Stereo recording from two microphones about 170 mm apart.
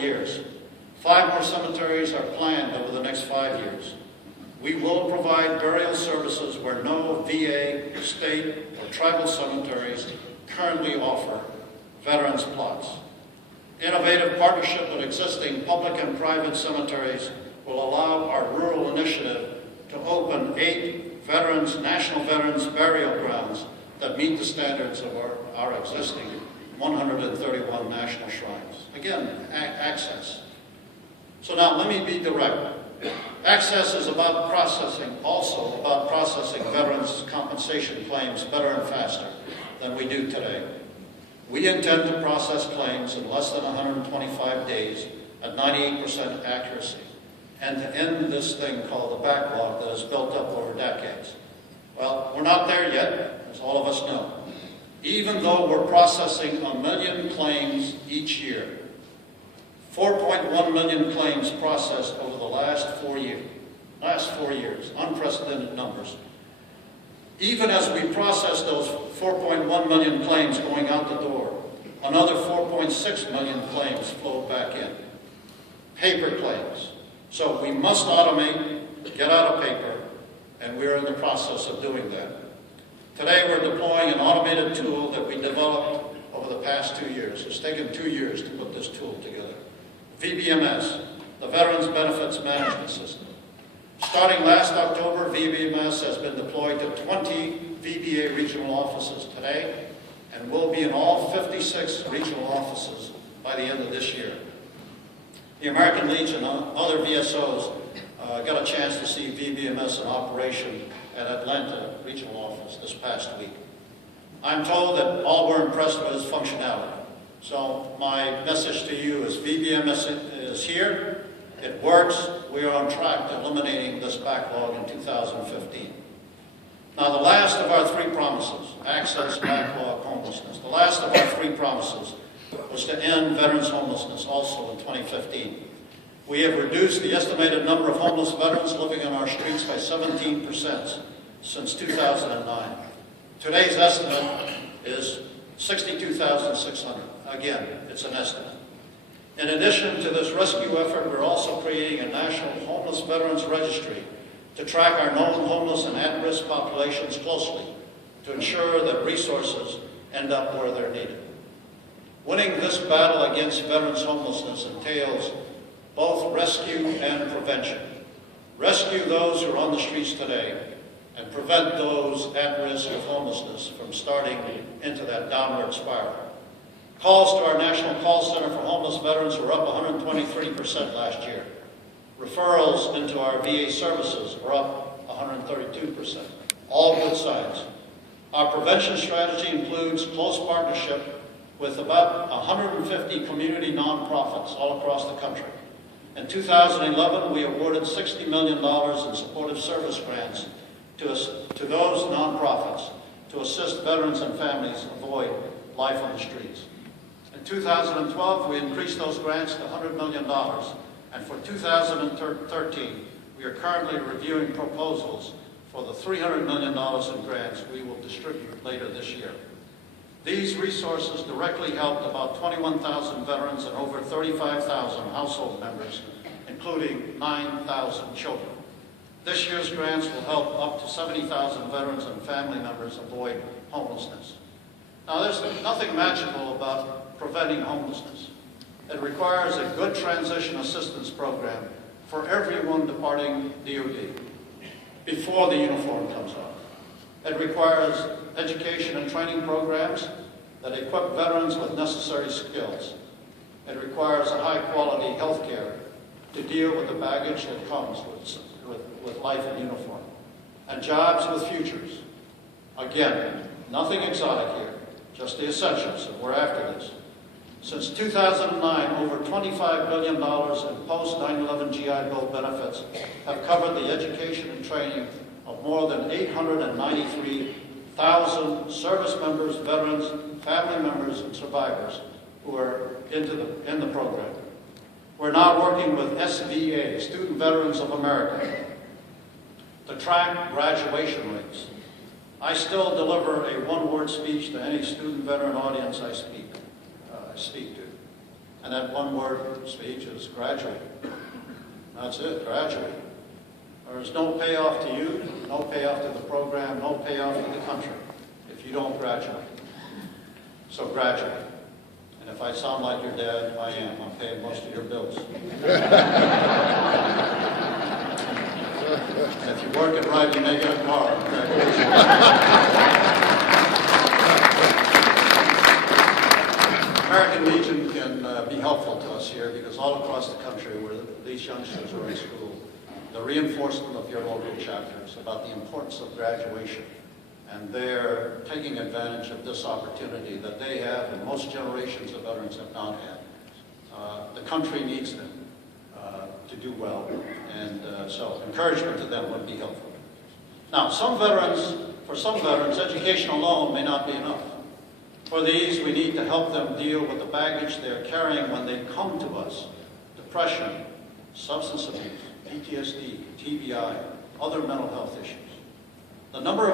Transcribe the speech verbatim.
years. Five more cemeteries are planned over the next five years. We will provide burial services where no V A, state, or tribal cemeteries currently offer veterans plots. Innovative partnership with existing public and private cemeteries will allow our rural initiative to open eight veterans, national veterans burial grounds that meet the standards of our, our existing one hundred thirty-one national shrines. Again, access. So now let me be direct. Access is about processing, also about processing veterans' compensation claims better and faster than we do today. We intend to process claims in less than one hundred twenty-five days at ninety-eight percent accuracy, and to end this thing called the backlog that has built up over decades. Well, we're not there yet, as all of us know. Even though we're processing a million claims each year, four point one million claims processed over the last four years, last four years, unprecedented numbers. Even as we process those four point one million claims going out the door, another four point six million claims flow back in. Paper claims. So we must automate, get out of paper, and we're in the process of doing that. Today we're deploying an automated tool that we developed over the past two years. It's taken two years to put this tool together. V B M S, the Veterans Benefits Management System. Starting last October, V B M S has been deployed to twenty V B A regional offices today and will be in all fifty-six regional offices by the end of this year. The American Legion and other V S Os uh, got a chance to see V B M S in operation at Atlanta Regional Office this past week. I'm told that all were impressed with its functionality. So my message to you is V B M S is here, it works, we are on track to eliminating this backlog in two thousand fifteen. Now the last of our three promises, access, backlog, homelessness, the last of our three promises was to end veterans homelessness also in twenty fifteen. We have reduced the estimated number of homeless veterans living on our streets by seventeen percent since two thousand nine. Today's estimate is sixty-two thousand six hundred. Again, it's an estimate. In addition to this rescue effort, we're also creating a national homeless veterans registry to track our known homeless and at-risk populations closely to ensure that resources end up where they're needed. Winning this battle against veterans homelessness entails both rescue and prevention. Rescue those who are on the streets today and prevent those at risk of homelessness from starting into that downward spiral. Calls to our National Call Center for Homeless Veterans were up one hundred twenty-three percent last year. Referrals into our V A services were up one hundred thirty-two percent. All good signs. Our prevention strategy includes close partnership with about one hundred fifty community nonprofits all across the country. In two thousand eleven, we awarded sixty million dollars in supportive service grants to, to those nonprofits to assist veterans and families avoid life on the streets. In two thousand twelve, we increased those grants to one hundred million dollars, and for two thousand thirteen, we are currently reviewing proposals for the three hundred million dollars in grants we will distribute later this year. These resources directly helped about twenty-one thousand veterans and over thirty-five thousand household members, including nine thousand children. This year's grants will help up to seventy thousand veterans and family members avoid homelessness. Now, there's nothing magical about preventing homelessness. It requires a good transition assistance program for everyone departing D O D before the uniform comes off. It requires education and training programs that equip veterans with necessary skills. It requires a high-quality health care to deal with the baggage that comes with, with, with life in uniform. And jobs with futures. Again, nothing exotic here, just the essentials, and we're after this. Since two thousand nine, over twenty-five billion dollars in post nine eleven G I Bill benefits have covered the education and training of more than eight hundred ninety-three thousand service members, veterans, family members, and survivors who are into the, in the program. We're now working with S V A, Student Veterans of America, to track graduation rates. I still deliver a one-word speech to any student veteran audience I speak, uh, I speak to. And that one-word speech is graduate. That's it, graduate. There's no payoff to you, no payoff to the program, no payoff to the country if you don't graduate. So graduate. And if I sound like your dad, I am. I'm paying most of your bills. If you work it right, you may get a car. American Legion can uh, be helpful to us here because all across the country where these youngsters are in school, the reinforcement of your local chapters about the importance of graduation, and they're taking advantage of this opportunity that they have and most generations of veterans have not had. Uh, the country needs them uh, to do well, and uh, so encouragement to them would be helpful. Now, some veterans, for some veterans, education alone may not be enough. For these, we need to help them deal with the baggage they're carrying when they come to us: depression, substance abuse, P T S D, T B I, other mental health issues. The number of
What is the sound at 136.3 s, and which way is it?
A man's voice, 50° right (ahead or behind).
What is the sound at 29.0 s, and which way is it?
A man's voice, 55° right (ahead or behind).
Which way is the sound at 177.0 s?
45° right (ahead or behind).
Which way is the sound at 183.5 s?
45° right (ahead or behind).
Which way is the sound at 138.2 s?
50° right (ahead or behind).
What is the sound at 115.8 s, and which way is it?
A man's voice, 50° right (ahead or behind).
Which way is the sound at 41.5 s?
55° right (ahead or behind).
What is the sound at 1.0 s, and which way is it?
A man's voice, 55° right (ahead or behind).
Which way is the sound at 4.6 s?
55° right (ahead or behind).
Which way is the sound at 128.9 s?
50° right (ahead or behind).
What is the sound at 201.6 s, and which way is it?
A man's voice, 45° right (ahead or behind).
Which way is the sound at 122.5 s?
50° right (ahead or behind).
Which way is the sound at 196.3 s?
45° right (ahead or behind).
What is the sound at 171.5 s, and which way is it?
A man's voice, 50° right (ahead or behind).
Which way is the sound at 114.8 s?
50° right (ahead or behind).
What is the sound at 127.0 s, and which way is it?
A man's voice, 50° right (ahead or behind).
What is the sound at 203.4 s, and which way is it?
A man's voice, 45° right (ahead or behind).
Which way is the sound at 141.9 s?
45° right (ahead or behind).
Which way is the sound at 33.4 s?
55° right (ahead or behind).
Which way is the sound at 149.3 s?
50° right (ahead or behind).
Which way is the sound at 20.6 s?
55° right (ahead or behind).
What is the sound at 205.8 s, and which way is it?
A man's voice, 40° right (ahead or behind).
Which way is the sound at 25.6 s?
55° right (ahead or behind).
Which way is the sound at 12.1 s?
55° right (ahead or behind).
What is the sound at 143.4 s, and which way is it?
A man's voice, 45° right (ahead or behind).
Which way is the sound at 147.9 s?
45° right (ahead or behind).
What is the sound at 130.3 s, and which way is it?
A man's voice, 50° right (ahead or behind).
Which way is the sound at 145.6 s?
50° right (ahead or behind).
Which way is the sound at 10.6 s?
55° right (ahead or behind).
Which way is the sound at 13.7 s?
55° right (ahead or behind).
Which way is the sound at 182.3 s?
45° right (ahead or behind).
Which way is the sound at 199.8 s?
Centre (ahead or behind).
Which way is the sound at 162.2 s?
45° right (ahead or behind).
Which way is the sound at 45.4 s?
55° right (ahead or behind).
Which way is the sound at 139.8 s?
50° right (ahead or behind).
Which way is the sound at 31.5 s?
55° right (ahead or behind).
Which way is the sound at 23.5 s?
55° right (ahead or behind).